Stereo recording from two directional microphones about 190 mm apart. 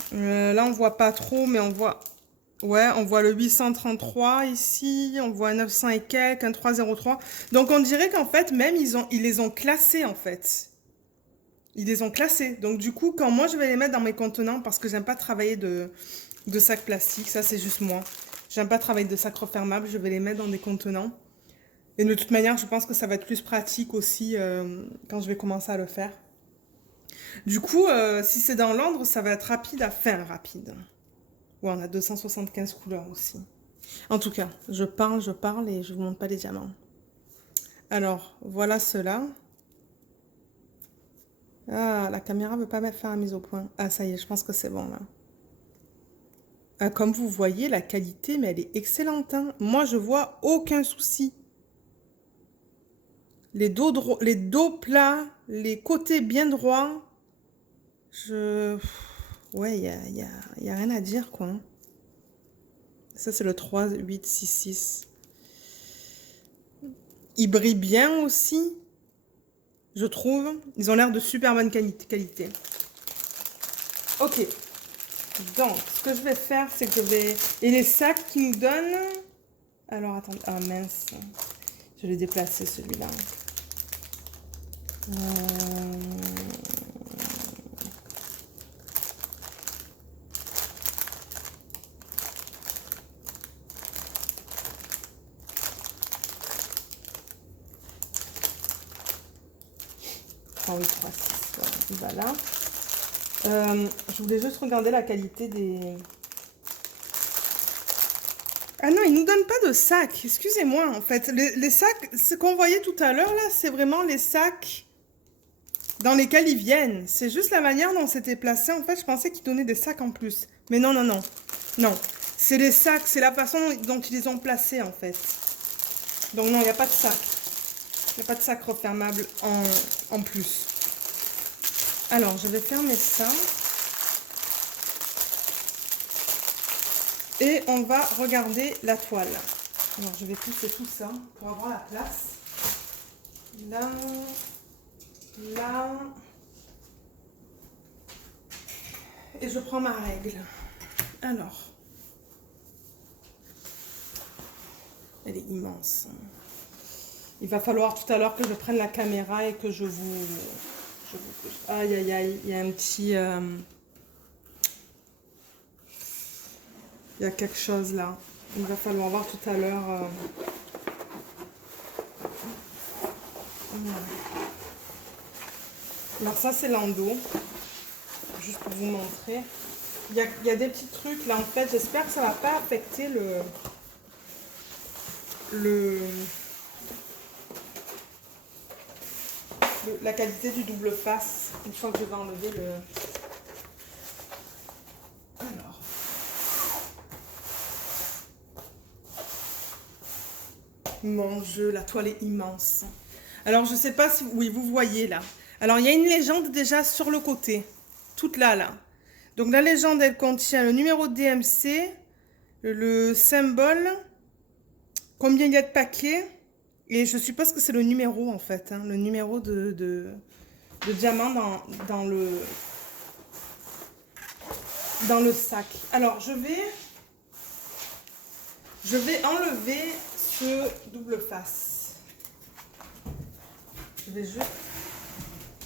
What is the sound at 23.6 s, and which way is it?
A woman's voice, 40° right (ahead or behind).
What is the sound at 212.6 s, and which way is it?
Speech, 50° right (ahead or behind).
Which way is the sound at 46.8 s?
30° right (ahead or behind).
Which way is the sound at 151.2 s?
55° right (ahead or behind).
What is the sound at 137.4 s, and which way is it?
Speech, 55° right (ahead or behind).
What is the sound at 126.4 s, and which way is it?
Speech, 60° right (ahead or behind).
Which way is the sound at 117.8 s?
45° right (ahead or behind).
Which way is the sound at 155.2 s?
55° right (ahead or behind).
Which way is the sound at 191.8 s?
30° right (ahead or behind).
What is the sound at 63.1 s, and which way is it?
Speech, 35° right (ahead or behind).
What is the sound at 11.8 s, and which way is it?
Speech, 50° right (ahead or behind).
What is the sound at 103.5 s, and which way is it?
Speech, 40° right (ahead or behind).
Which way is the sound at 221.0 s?
55° right (ahead or behind).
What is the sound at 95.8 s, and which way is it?
Crumpling, 10° right (ahead or behind).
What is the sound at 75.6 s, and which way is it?
Speech, 50° right (ahead or behind).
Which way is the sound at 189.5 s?
50° right (ahead or behind).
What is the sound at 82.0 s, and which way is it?
Speech, 50° right (ahead or behind).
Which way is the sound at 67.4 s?
30° right (ahead or behind).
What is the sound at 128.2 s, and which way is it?
Speech, 60° right (ahead or behind).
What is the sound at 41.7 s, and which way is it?
Speech, 30° right (ahead or behind).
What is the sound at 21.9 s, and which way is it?
Speech, 40° right (ahead or behind).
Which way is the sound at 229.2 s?
45° right (ahead or behind).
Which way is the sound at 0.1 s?
60° right (ahead or behind).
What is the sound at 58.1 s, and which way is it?
Speech, 40° right (ahead or behind).